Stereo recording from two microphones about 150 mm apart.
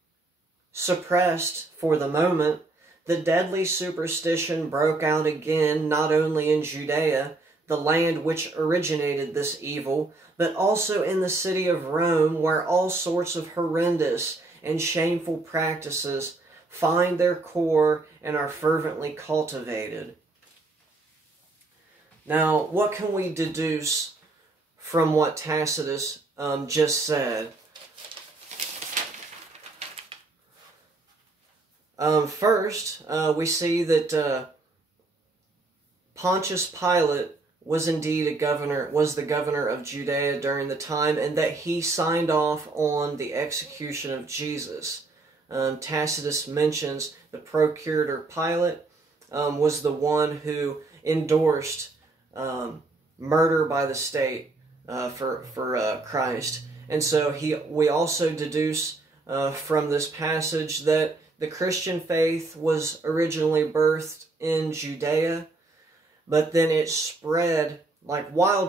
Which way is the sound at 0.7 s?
20° right (ahead or behind).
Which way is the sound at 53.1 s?
20° right (ahead or behind).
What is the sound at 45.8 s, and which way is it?
Speech, 20° right (ahead or behind).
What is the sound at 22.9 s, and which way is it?
Speech, 15° right (ahead or behind).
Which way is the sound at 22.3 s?
15° right (ahead or behind).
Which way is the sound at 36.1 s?
20° right (ahead or behind).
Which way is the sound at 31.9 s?
20° right (ahead or behind).